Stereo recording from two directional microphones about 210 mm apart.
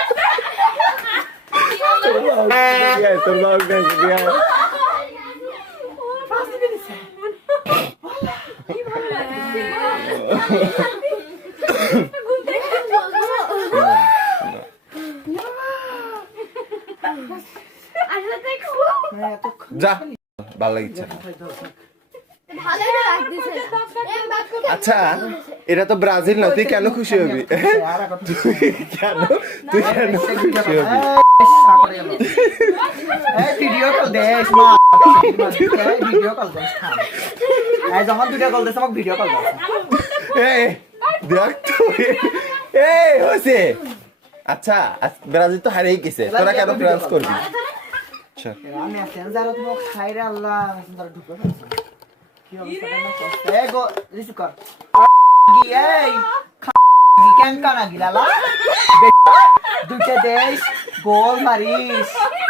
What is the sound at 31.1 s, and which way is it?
Speech, 10° right (ahead or behind).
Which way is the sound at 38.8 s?
10° right (ahead or behind).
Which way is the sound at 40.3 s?
55° right (ahead or behind).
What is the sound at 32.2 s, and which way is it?
Speech, 40° right (ahead or behind).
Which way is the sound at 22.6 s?
10° right (ahead or behind).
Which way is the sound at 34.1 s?
5° right (ahead or behind).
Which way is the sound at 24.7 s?
50° right (ahead or behind).